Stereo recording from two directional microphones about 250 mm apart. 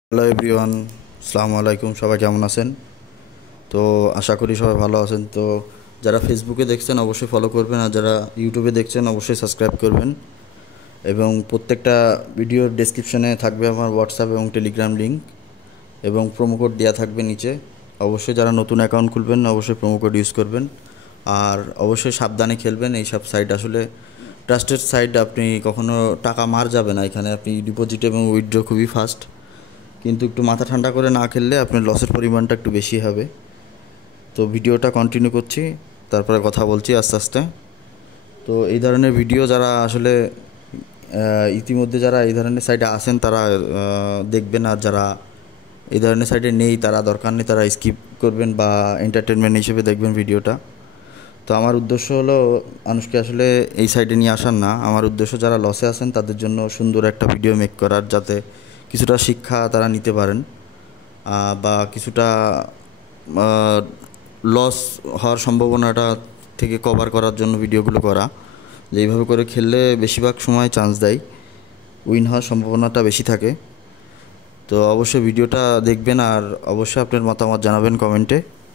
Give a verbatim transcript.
Hello everyone, আসসালামু আলাইকুম। সবাই কেমন আছেন? তো আশা করি সবাই ভালো আছেন। তো যারা ফেসবুকে দেখছেন অবশ্যই ফলো করবেন, আর যারা ইউটিউবে দেখছেন অবশ্যই সাবস্ক্রাইব করবেন। এবং প্রত্যেকটা ভিডিওর ডেসক্রিপশনে থাকবে আমার হোয়াটসঅ্যাপ এবং টেলিগ্রাম লিঙ্ক, এবং প্রোমো কোড দেওয়া থাকবে নিচে। অবশ্যই যারা নতুন অ্যাকাউন্ট খুলবেন অবশ্যই প্রোমো কোড ইউজ করবেন, আর অবশ্যই সাবধানে খেলবেন। এইসব সাইট আসলে ট্রাস্টেড সাইট, আপনি কখনো টাকা মার যাবে না এখানে। আপনি ডিপোজিট এবং উইথড্র খুবই ফাস্ট, কিন্তু একটু মাথা ঠান্ডা করে না খেললে আপনার লসের পরিমাণটা একটু বেশি হবে। তো ভিডিওটা কন্টিনিউ করছি, তারপরে কথা বলছি আস্তে আস্তে। তো এই ধরনের ভিডিও যারা আসলে ইতিমধ্যে যারা এই ধরনের সাইটে আসেন তারা দেখবেন, আর যারা এই ধরনের সাইটে নেই তারা দরকার নেই, তারা স্কিপ করবেন বা এন্টারটেনমেন্ট হিসেবে দেখবেন ভিডিওটা। তো আমার উদ্দেশ্য হলো মানুষকে আসলে এই সাইডে নিয়ে আসার না, আমার উদ্দেশ্য যারা লসে আছেন তাদের জন্য সুন্দর একটা ভিডিও মেক করার, যাতে কিছুটা শিক্ষা তারা নিতে পারেন বা কিছুটা লস হওয়ার সম্ভাবনাটা থেকে কভার করার জন্য ভিডিওগুলো করা। যে এইভাবে করে খেললে বেশিরভাগ সময় চান্স দেয়, উইন হওয়ার সম্ভাবনাটা বেশি থাকে। তো অবশ্যই ভিডিওটা দেখবেন, আর অবশ্যই আপনার মতামত জানাবেন কমেন্টে।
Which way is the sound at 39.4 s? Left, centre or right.
Left.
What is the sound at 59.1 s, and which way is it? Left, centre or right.
Speech, left.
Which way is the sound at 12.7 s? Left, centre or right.
Left.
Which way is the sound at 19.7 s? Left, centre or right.
Left.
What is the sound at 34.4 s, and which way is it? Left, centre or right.
Speech, left.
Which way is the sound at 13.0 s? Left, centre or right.
Left.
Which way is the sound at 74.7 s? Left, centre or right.
Left.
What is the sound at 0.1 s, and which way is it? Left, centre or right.
A man's voice, left.